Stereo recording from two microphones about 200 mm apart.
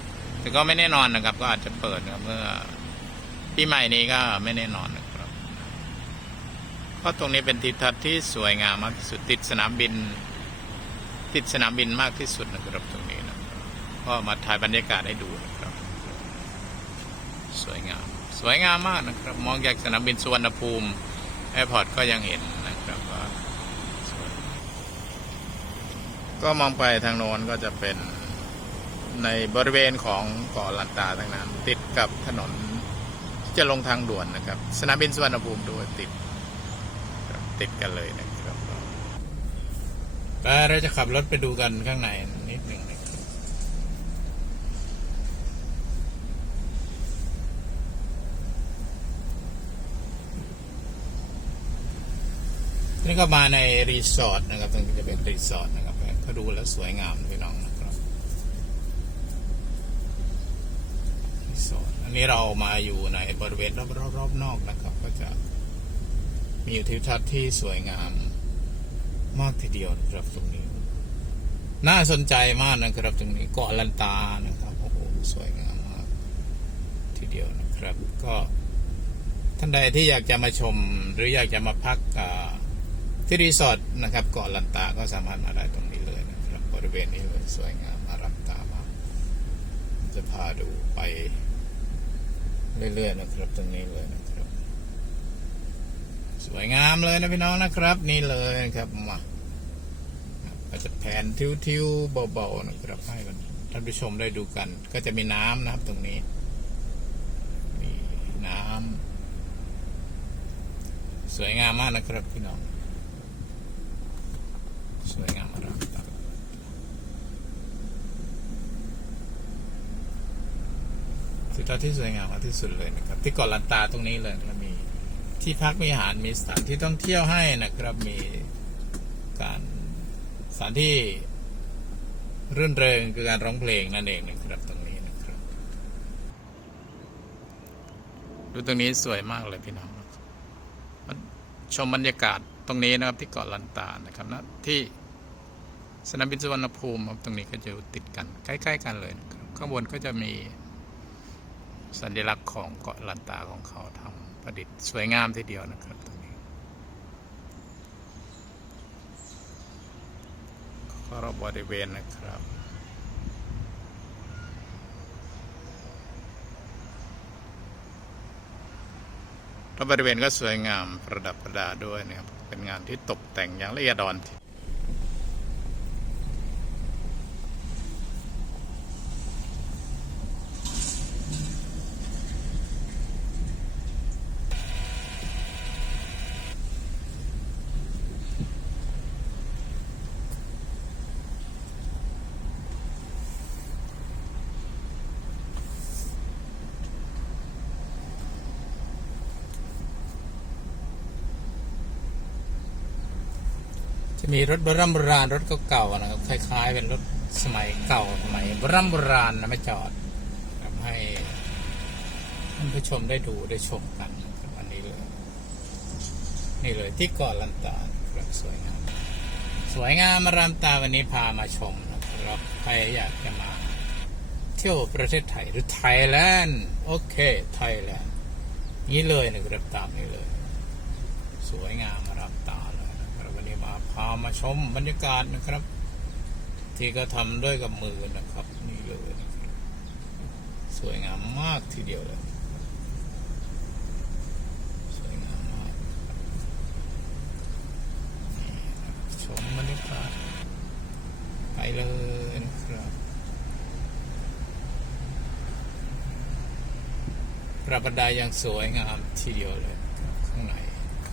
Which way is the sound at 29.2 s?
5° left (ahead or behind).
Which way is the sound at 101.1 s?
15° right (ahead or behind).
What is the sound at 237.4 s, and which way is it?
Speech, 15° right (ahead or behind).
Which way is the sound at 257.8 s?
20° right (ahead or behind).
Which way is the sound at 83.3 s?
15° right (ahead or behind).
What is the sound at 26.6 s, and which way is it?
Speech, 5° left (ahead or behind).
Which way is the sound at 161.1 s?
Centre (ahead or behind).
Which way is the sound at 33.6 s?
Centre (ahead or behind).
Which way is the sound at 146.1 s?
Centre (ahead or behind).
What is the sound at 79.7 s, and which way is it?
A man's voice, 20° right (ahead or behind).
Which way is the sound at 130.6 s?
10° right (ahead or behind).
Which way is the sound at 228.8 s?
15° right (ahead or behind).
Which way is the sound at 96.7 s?
15° right (ahead or behind).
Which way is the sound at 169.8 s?
5° left (ahead or behind).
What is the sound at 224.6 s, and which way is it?
Speech, 20° right (ahead or behind).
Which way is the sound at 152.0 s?
Centre (ahead or behind).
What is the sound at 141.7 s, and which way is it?
A man's voice, centre (ahead or behind).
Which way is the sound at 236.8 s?
15° right (ahead or behind).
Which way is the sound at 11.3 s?
Centre (ahead or behind).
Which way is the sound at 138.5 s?
Centre (ahead or behind).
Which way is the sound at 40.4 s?
10° right (ahead or behind).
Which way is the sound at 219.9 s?
20° right (ahead or behind).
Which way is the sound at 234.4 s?
15° right (ahead or behind).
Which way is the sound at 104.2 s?
15° right (ahead or behind).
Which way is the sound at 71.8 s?
15° right (ahead or behind).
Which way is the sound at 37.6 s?
5° left (ahead or behind).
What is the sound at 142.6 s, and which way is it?
Speech, centre (ahead or behind).